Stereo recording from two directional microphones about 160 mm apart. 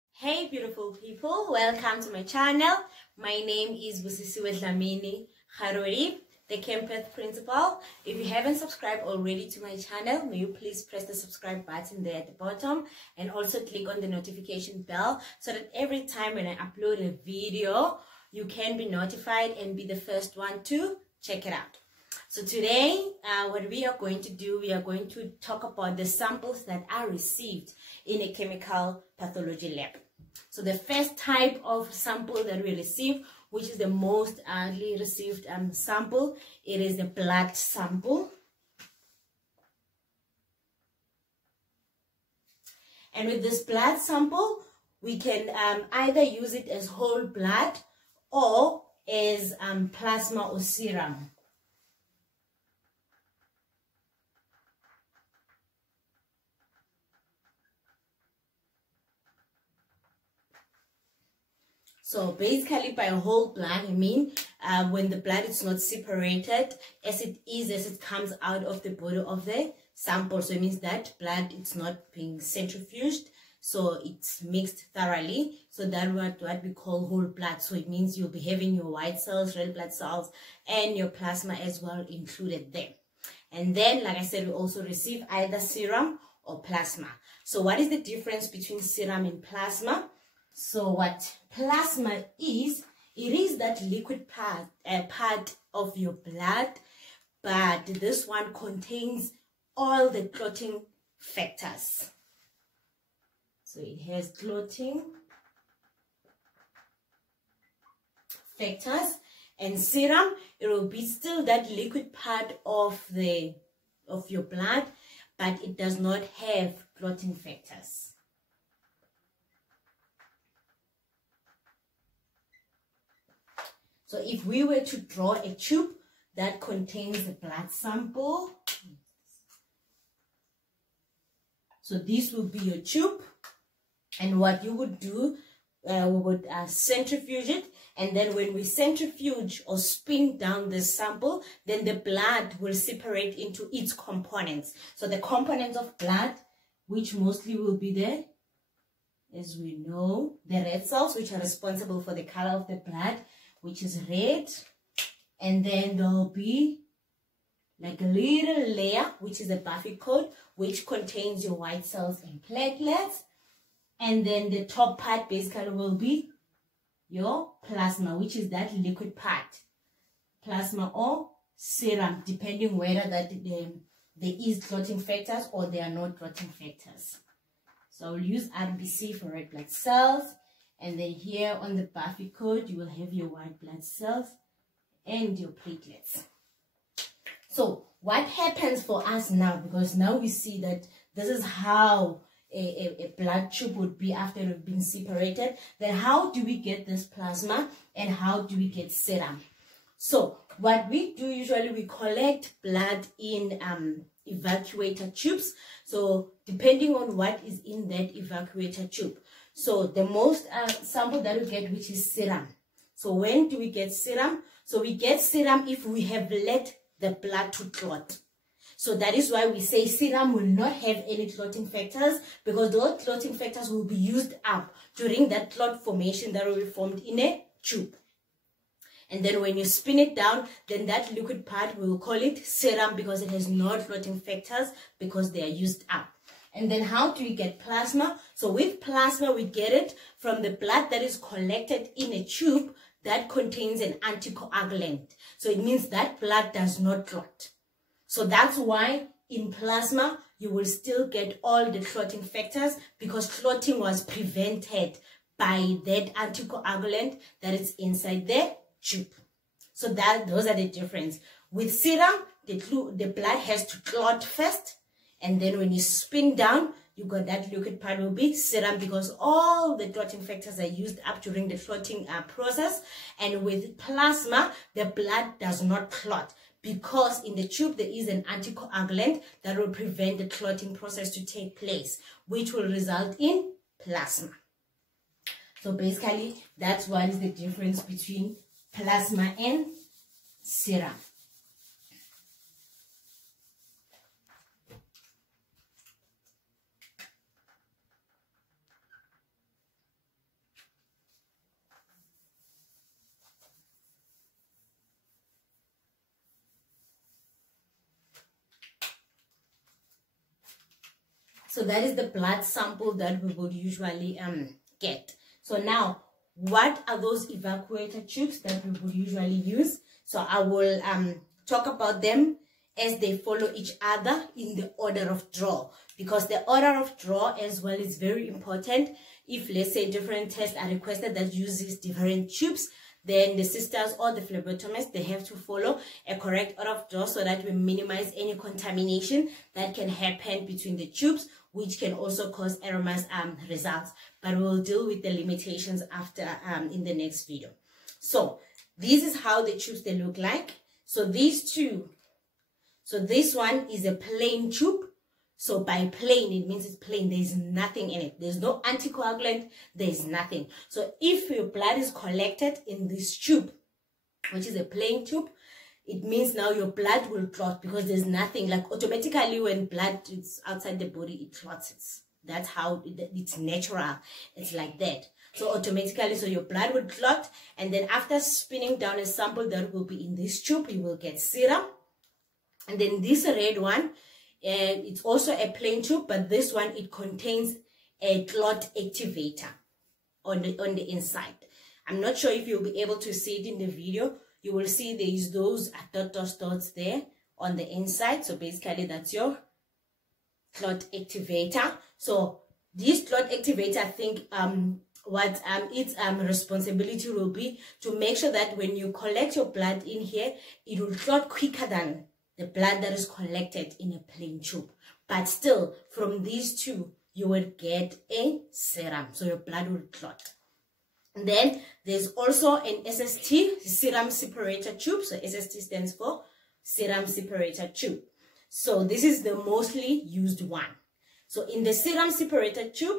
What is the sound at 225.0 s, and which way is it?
Speech, centre (ahead or behind).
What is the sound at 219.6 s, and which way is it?
A woman's voice, 15° left (ahead or behind).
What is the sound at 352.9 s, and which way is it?
A woman's voice, centre (ahead or behind).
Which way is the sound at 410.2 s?
Centre (ahead or behind).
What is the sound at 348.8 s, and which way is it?
A woman's voice, centre (ahead or behind).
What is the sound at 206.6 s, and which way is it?
Speech, 5° left (ahead or behind).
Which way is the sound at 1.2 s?
Centre (ahead or behind).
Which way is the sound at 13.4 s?
10° right (ahead or behind).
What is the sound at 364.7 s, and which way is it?
Speech, centre (ahead or behind).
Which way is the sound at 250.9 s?
10° left (ahead or behind).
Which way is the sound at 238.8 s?
Centre (ahead or behind).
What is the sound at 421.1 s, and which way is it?
Speech, centre (ahead or behind).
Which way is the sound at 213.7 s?
15° left (ahead or behind).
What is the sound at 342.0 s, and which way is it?
A woman's voice, centre (ahead or behind).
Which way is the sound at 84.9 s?
10° left (ahead or behind).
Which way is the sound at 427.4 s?
5° left (ahead or behind).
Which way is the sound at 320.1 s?
5° left (ahead or behind).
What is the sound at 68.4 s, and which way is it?
Speech, centre (ahead or behind).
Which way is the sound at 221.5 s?
20° left (ahead or behind).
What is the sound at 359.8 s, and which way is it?
A woman's voice, 5° right (ahead or behind).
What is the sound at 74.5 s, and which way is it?
Speech, centre (ahead or behind).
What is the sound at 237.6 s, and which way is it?
A woman's voice, 15° left (ahead or behind).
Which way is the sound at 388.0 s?
Centre (ahead or behind).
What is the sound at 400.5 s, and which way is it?
Speech, centre (ahead or behind).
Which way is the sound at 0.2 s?
Centre (ahead or behind).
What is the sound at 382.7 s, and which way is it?
Speech, centre (ahead or behind).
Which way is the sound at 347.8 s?
Centre (ahead or behind).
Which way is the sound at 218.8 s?
Centre (ahead or behind).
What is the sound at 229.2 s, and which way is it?
Speech, centre (ahead or behind).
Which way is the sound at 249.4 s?
20° left (ahead or behind).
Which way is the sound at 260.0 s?
Centre (ahead or behind).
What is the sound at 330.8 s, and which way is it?
Speech, centre (ahead or behind).